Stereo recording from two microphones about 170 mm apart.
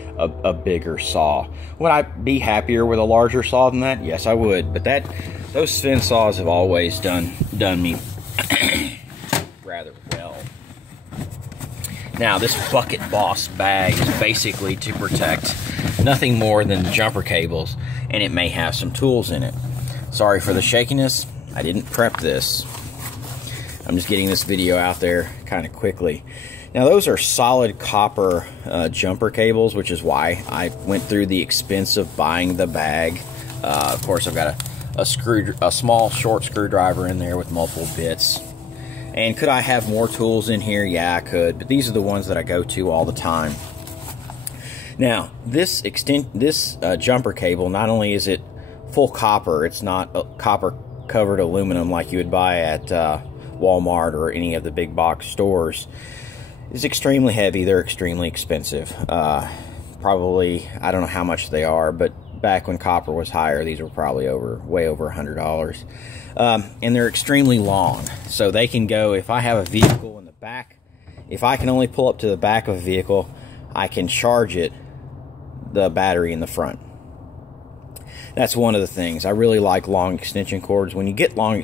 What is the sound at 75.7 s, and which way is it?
Speech, 10° left (ahead or behind).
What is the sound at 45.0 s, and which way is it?
Speech, 15° left (ahead or behind).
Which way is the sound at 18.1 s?
5° left (ahead or behind).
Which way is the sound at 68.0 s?
10° left (ahead or behind).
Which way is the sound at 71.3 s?
10° left (ahead or behind).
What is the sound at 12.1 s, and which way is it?
Speech, 5° right (ahead or behind).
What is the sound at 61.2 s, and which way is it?
Speech, 15° left (ahead or behind).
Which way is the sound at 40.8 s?
10° left (ahead or behind).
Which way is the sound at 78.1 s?
10° left (ahead or behind).